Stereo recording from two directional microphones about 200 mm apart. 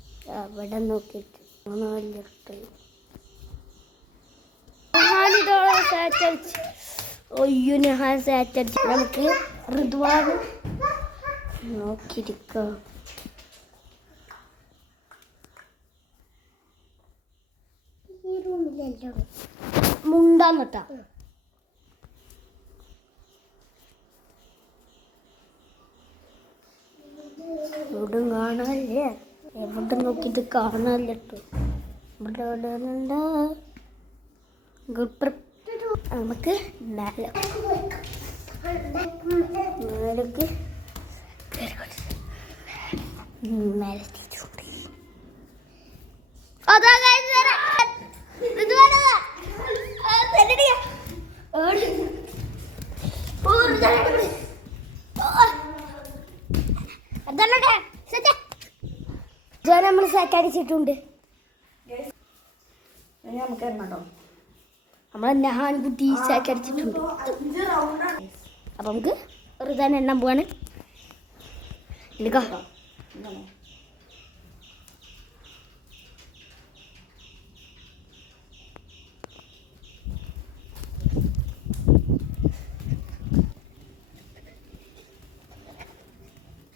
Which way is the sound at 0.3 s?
5° right (ahead or behind).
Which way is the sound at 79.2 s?
45° left (ahead or behind).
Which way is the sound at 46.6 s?
5° right (ahead or behind).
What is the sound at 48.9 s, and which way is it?
Children playing, 15° right (ahead or behind).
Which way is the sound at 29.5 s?
10° right (ahead or behind).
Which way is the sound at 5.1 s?
Centre (ahead or behind).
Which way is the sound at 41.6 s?
Centre (ahead or behind).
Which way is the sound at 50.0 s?
35° right (ahead or behind).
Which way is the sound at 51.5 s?
30° right (ahead or behind).